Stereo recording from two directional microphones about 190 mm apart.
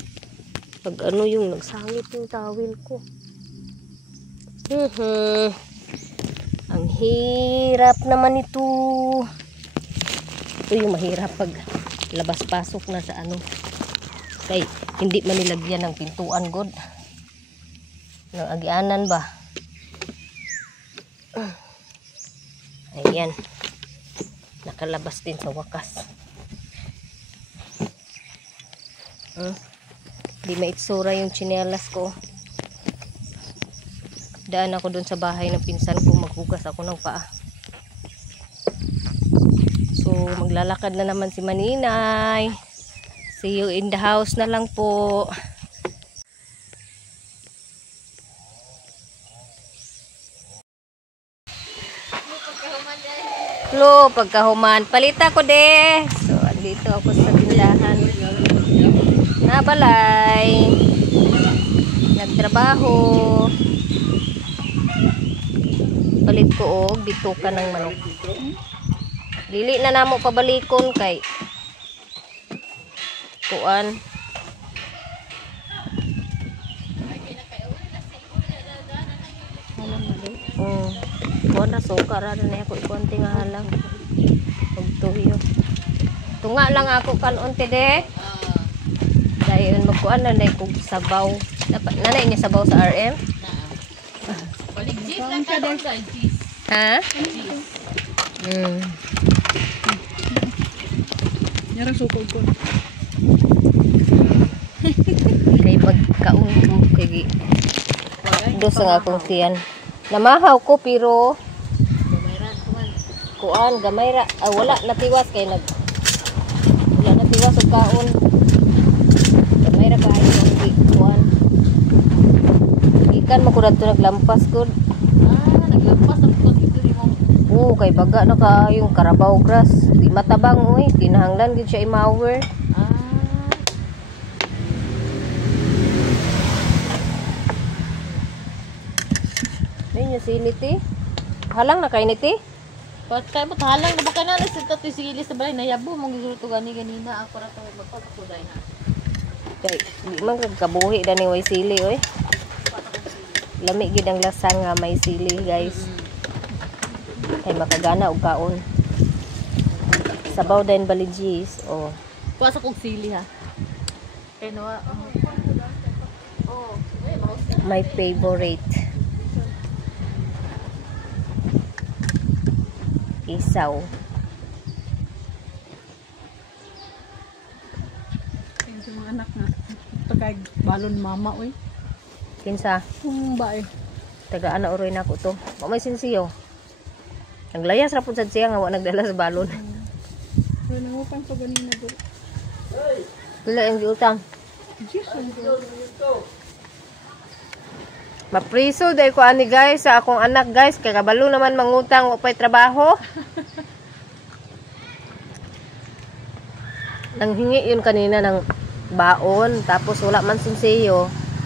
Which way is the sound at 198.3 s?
10° left (ahead or behind).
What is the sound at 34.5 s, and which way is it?
Speech, centre (ahead or behind).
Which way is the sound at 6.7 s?
15° right (ahead or behind).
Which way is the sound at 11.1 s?
Centre (ahead or behind).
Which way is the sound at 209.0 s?
15° left (ahead or behind).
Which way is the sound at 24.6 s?
Centre (ahead or behind).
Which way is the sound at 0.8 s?
Centre (ahead or behind).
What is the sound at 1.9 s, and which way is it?
Speech, 20° right (ahead or behind).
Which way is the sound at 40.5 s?
Centre (ahead or behind).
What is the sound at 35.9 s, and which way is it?
Speech, 10° right (ahead or behind).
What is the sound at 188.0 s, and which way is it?
Speech, 10° left (ahead or behind).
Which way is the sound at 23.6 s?
35° left (ahead or behind).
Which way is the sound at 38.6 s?
60° left (ahead or behind).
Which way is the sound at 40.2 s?
15° right (ahead or behind).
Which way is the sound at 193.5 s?
15° left (ahead or behind).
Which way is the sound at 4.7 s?
25° right (ahead or behind).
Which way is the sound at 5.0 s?
10° right (ahead or behind).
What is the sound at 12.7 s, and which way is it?
Speech, 5° right (ahead or behind).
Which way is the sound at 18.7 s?
20° left (ahead or behind).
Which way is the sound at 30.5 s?
10° right (ahead or behind).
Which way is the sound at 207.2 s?
10° left (ahead or behind).